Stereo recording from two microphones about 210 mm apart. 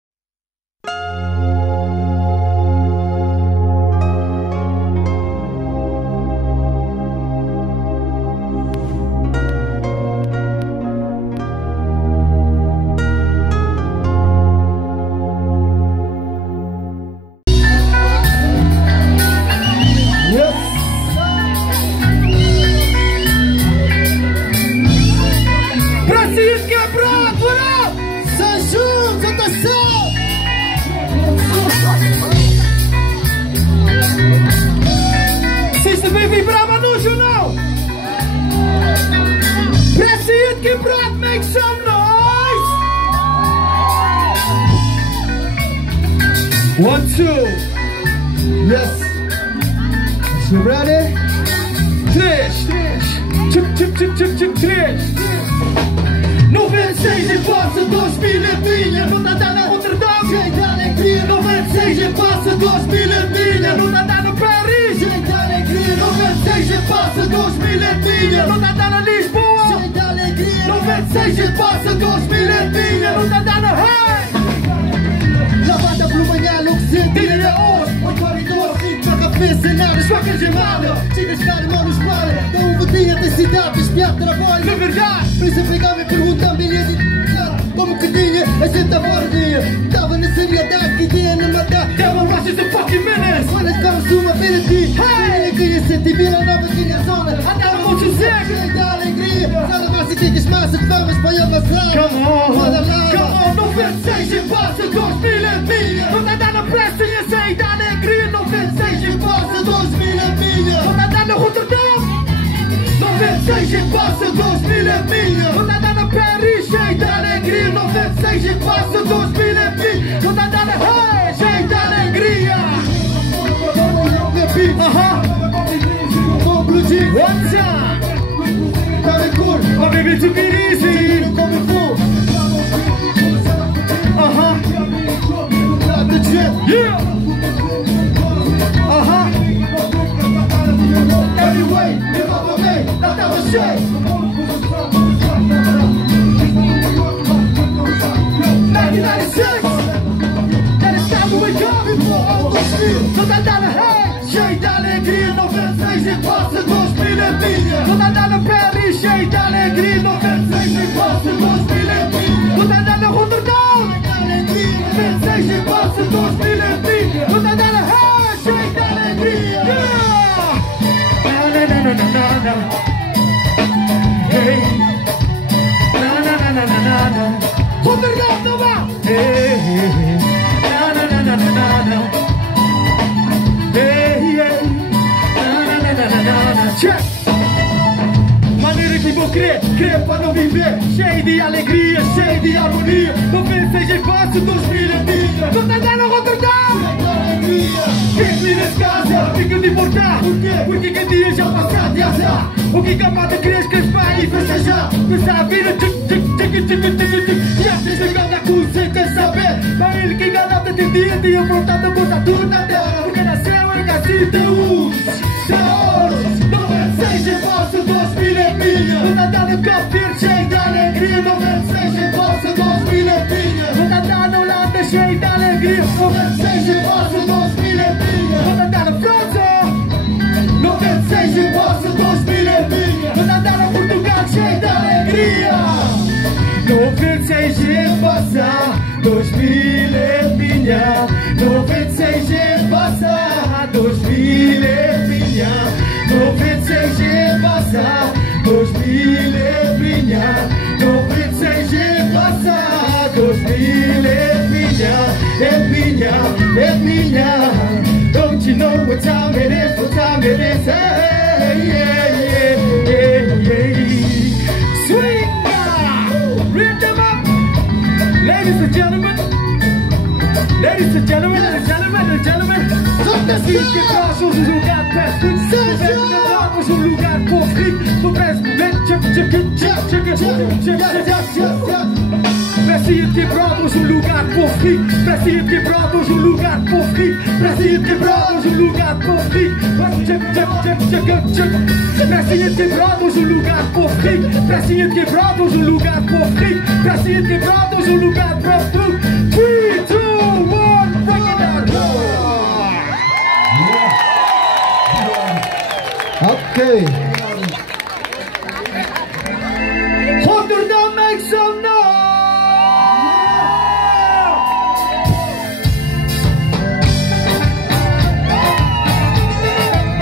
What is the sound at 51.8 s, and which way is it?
Music, 50° left (ahead or behind).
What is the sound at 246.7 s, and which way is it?
Music, 45° left (ahead or behind).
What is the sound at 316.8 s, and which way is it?
Music, 45° left (ahead or behind).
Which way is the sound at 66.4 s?
50° left (ahead or behind).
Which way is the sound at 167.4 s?
45° left (ahead or behind).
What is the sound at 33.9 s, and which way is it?
Music, 45° left (ahead or behind).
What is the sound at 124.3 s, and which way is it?
Music, 45° left (ahead or behind).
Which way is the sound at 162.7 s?
45° left (ahead or behind).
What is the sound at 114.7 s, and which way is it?
Music, 45° left (ahead or behind).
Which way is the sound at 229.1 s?
45° left (ahead or behind).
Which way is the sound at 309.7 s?
45° left (ahead or behind).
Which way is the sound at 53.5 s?
45° left (ahead or behind).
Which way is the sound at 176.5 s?
45° left (ahead or behind).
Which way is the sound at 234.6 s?
45° left (ahead or behind).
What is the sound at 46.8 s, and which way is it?
Music, 45° left (ahead or behind).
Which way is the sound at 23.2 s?
45° left (ahead or behind).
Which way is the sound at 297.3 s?
45° left (ahead or behind).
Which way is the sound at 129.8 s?
45° left (ahead or behind).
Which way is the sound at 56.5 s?
45° left (ahead or behind).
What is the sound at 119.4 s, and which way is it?
Music, 45° left (ahead or behind).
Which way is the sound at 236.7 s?
45° left (ahead or behind).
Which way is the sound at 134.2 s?
45° left (ahead or behind).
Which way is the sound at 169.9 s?
50° left (ahead or behind).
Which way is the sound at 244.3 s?
45° left (ahead or behind).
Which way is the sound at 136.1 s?
45° left (ahead or behind).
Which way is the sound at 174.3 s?
45° left (ahead or behind).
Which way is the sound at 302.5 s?
45° left (ahead or behind).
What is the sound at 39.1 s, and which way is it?
Music, 40° left (ahead or behind).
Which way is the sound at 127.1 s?
45° left (ahead or behind).